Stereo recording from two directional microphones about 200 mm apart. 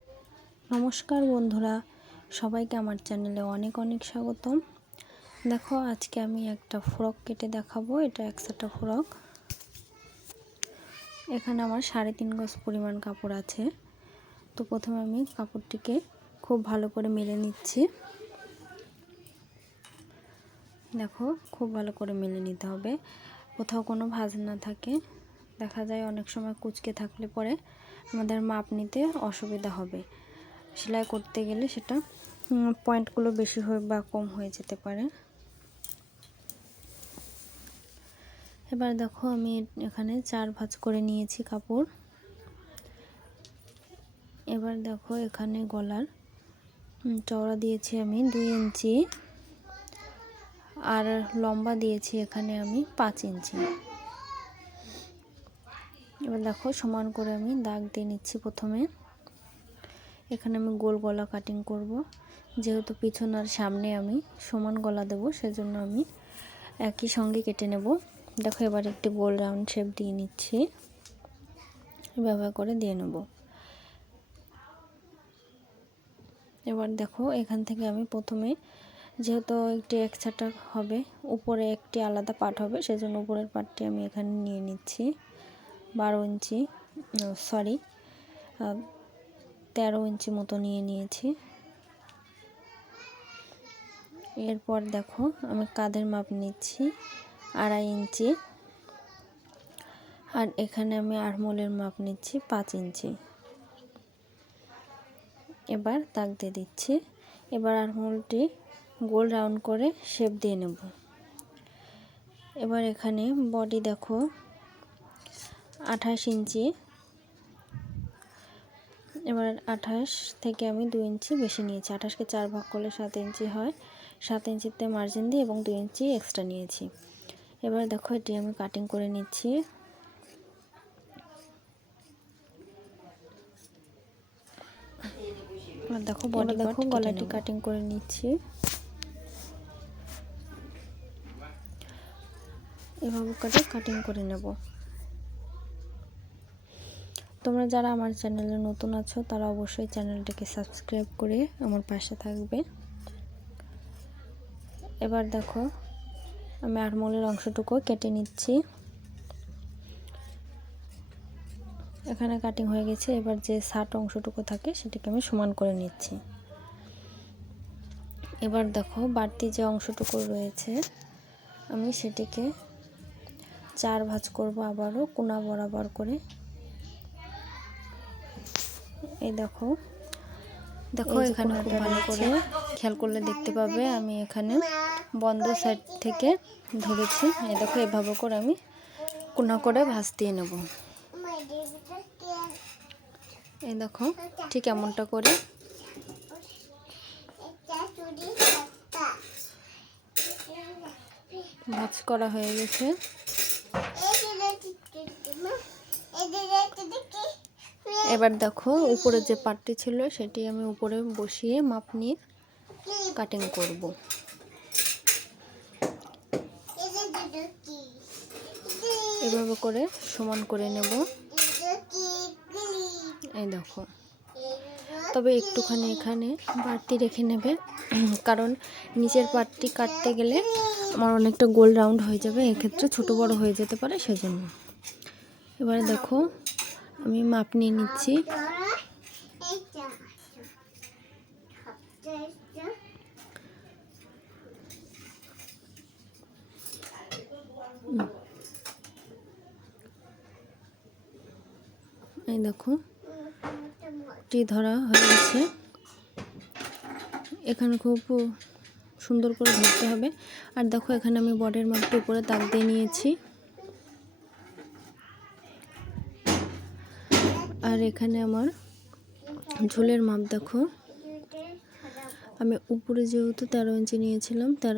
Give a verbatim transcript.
নমস্কার বন্ধুরা, সবাইকে আমার চ্যানেলে অনেক অনেক স্বাগতম। দেখো, আজকে আমি একটা ফ্রক কেটে দেখাবো। এটা একশোটা ফ্রক। এখানে আমার সাড়ে তিন গজ পরিমাণ কাপড় আছে। তো প্রথমে আমি কাপড়টিকে খুব ভালো করে মেলে নিচ্ছি। দেখো, খুব ভালো করে মেলে নিতে হবে, কোথাও কোনো ভাঁজ না থাকে। দেখা যায় অনেক সময় কুঁচকে থাকলে পরে আমাদের মাপ নিতে অসুবিধা হবে। সেলাই করতে গেলে সেটা পয়েন্টগুলো বেশি হয়ে বা কম হয়ে যেতে পারে। এবার দেখো, আমি এখানে চার ভাঁজ করে নিয়েছি কাপড়। এবার দেখো, এখানে গলার চওড়া দিয়েছি আমি দুই ইঞ্চি আর লম্বা দিয়েছি এখানে আমি পাঁচ ইঞ্চি। এবার দেখো, সমান করে আমি দাগ দিয়ে নিচ্ছি। প্রথমে এখানে আমি গোল গলা কাটিং করব। যেহেতু পিছন আর সামনে আমি সমান গলা দেব, সেজন্য আমি একই সঙ্গে কেটে নেব। দেখো, এবার একটি গোল রাউন্ড শেপ দিয়ে নিচ্ছি, ব্যবহার করে দিয়ে নেব। এবার দেখো, এখান থেকে আমি প্রথমে যেহেতু একটি একসাটা হবে, উপরে একটি আলাদা পার্ট হবে, সেজন্য উপরের পার্টটি আমি এখানে নিয়ে নিচ্ছি বারো ইঞ্চি সরি তেরো ইঞ্চি মতো নিয়ে নিয়েছি। এরপর দেখো, আমি কাঁধের মাপ নিচ্ছি আড়াই ইঞ্চি আর এখানে আমি আরমোলের মাপ নিচ্ছি পাঁচ ইঞ্চি। এবার দাগ দিয়ে দিচ্ছি। এবার আরমোলটি গোল রাউন্ড করে শেপ দিয়ে নেব। এবার এখানে বডি দেখো আঠাশ ইঞ্চি। এবার আঠাশ থেকে আমি দুই ইঞ্চি বেশি নিয়েছি। আঠাশকে চার ভাগ করলে সাত ইঞ্চি হয়। সাত ইঞ্চিতে মার্জিন দিয়ে এবং দুই ইঞ্চি এক্সট্রা নিয়েছি। এবার দেখো, এটি আমি কাটিং করে নিচ্ছি। দেখো, বডি দেখো গলাটি কাটিং করে নিচ্ছি। এভাবে করে কাটিং করে নেব। তোমরা যারা আমার চ্যানেলে নতুন আছো তারা অবশ্যই চ্যানেলটাকে সাবস্ক্রাইব করে আমার পাশে থাকবে। এবার দেখো, আমি আরমোলের অংশটুকু কেটে নিচ্ছি। এখানে কাটিং হয়ে গেছে। এবার যে শার্ট অংশটুকু থাকে সেটাকে আমি সমান করে নিচ্ছি। এবার দেখো, বাড়তি যে অংশটুকু রয়েছে আমি সেটিকে চার ভাঁজ করব, আবারও কোনা বরাবর করে। এই দেখো দেখো এখানে খুব ভালো করে খেয়াল করলে দেখতে পাবে আমি এখানে বন্ধ সাইড থেকে ধরেছি। এই দেখো, এভাবে করে আমি কোনা করে ভাঁজ দিয়ে নেব। এই দেখো, ঠিক এমনটা করে ভাঁজ করা হয়ে গেছে। এবার দেখো, উপরে যে পার্টটি ছিল সেটি আমি উপরে বসিয়ে মাপ নিয়ে কাটিং করব। এভাবে করে সমান করে নেব। এই দেখো, তবে একটুখানি এখানে বাড়তি রেখে নেবে, কারণ নিচের পার্টটি কাটতে গেলে আমার অনেকটা গোল রাউন্ড হয়ে যাবে, এক্ষেত্রে ছোট বড় হয়ে যেতে পারে, সেজন্য। এবারে দেখো, আমি মাপ নিয়ে নিচ্ছি। এই দেখো, টি ধরা হয়ে গেছে। এখানে খুব সুন্দর করে ধরতে হবে। আর দেখো, এখানে আমি বডির মাপটি উপরে দাগ দিয়ে নিয়েছি। আর এখানে আমার ঝুলের মাপ দেখো, আমি উপরে যেহেতু তেরো ইঞ্চি নিয়েছিলাম, তেরো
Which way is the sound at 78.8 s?
30° right (ahead or behind).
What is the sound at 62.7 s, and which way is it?
A woman's voice, 5° right (ahead or behind).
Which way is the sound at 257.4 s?
Centre (ahead or behind).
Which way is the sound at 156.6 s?
15° right (ahead or behind).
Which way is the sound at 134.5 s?
Centre (ahead or behind).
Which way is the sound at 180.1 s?
Centre (ahead or behind).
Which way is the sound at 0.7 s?
Centre (ahead or behind).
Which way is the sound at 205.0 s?
10° right (ahead or behind).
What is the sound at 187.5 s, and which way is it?
Speech, centre (ahead or behind).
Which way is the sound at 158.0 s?
20° right (ahead or behind).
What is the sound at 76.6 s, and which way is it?
Speech, centre (ahead or behind).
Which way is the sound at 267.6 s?
5° left (ahead or behind).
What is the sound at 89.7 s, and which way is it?
A woman's voice, centre (ahead or behind).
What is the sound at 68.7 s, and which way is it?
Speech, centre (ahead or behind).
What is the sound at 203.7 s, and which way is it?
Music, centre (ahead or behind).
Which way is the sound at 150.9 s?
35° left (ahead or behind).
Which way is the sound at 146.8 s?
10° right (ahead or behind).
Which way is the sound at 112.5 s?
Centre (ahead or behind).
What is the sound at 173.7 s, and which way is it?
A woman's voice, 10° right (ahead or behind).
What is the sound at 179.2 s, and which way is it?
Speech, 10° right (ahead or behind).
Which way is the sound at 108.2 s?
5° right (ahead or behind).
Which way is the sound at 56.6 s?
15° right (ahead or behind).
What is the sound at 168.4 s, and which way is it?
Speech, centre (ahead or behind).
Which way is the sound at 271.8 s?
Centre (ahead or behind).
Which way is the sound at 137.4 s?
5° right (ahead or behind).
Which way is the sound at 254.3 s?
Centre (ahead or behind).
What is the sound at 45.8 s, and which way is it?
A woman's voice, 10° right (ahead or behind).